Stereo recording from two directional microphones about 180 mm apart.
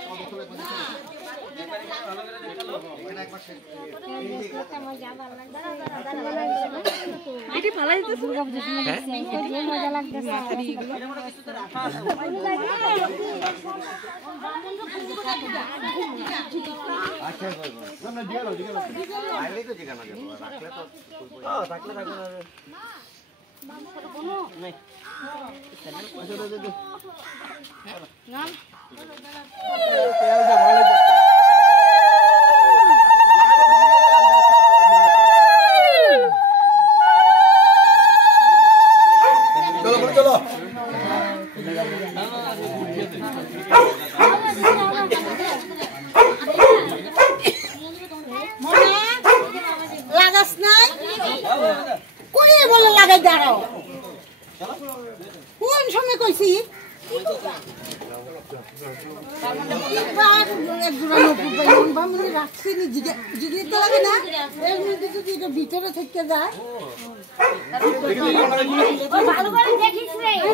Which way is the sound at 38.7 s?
15° right (ahead or behind).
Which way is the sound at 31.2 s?
15° right (ahead or behind).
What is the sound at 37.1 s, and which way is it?
Music, 10° right (ahead or behind).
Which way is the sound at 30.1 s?
5° left (ahead or behind).